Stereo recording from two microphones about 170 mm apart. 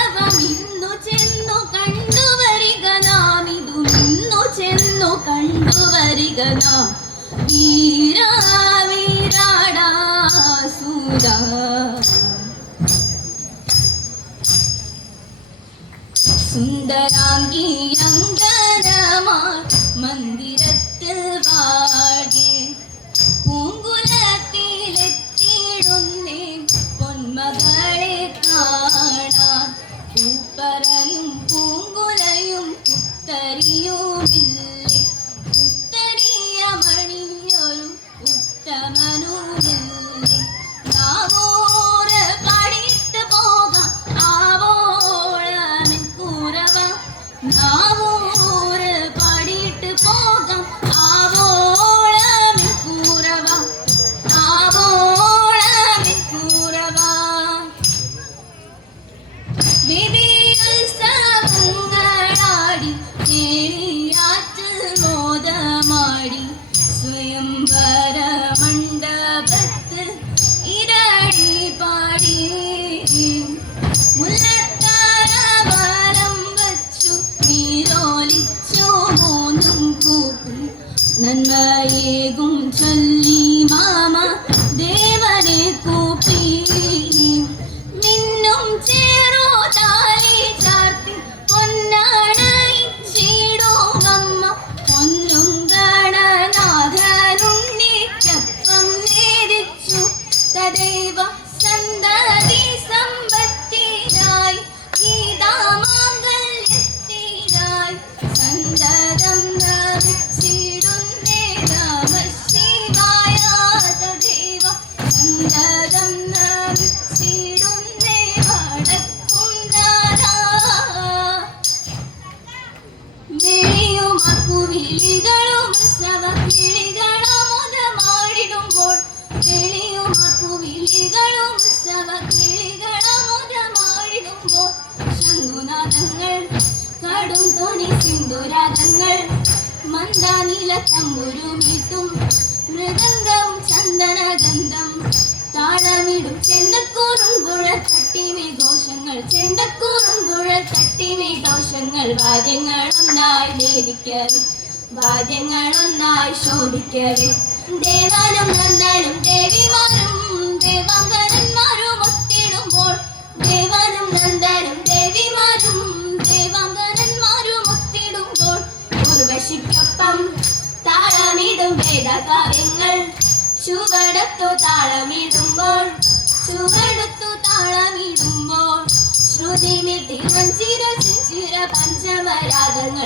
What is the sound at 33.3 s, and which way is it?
Jingle bell, 30° left (ahead or behind).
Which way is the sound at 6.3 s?
35° left (ahead or behind).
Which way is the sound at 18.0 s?
30° left (ahead or behind).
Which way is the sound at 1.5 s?
25° left (ahead or behind).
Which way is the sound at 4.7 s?
30° left (ahead or behind).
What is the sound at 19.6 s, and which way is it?
Music, 30° left (ahead or behind).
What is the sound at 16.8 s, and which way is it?
Music, 30° left (ahead or behind).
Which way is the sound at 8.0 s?
35° left (ahead or behind).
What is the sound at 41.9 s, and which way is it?
Music, 30° left (ahead or behind).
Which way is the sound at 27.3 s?
30° left (ahead or behind).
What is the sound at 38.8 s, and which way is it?
Music, 30° left (ahead or behind).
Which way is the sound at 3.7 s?
30° left (ahead or behind).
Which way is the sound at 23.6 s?
30° left (ahead or behind).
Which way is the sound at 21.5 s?
30° left (ahead or behind).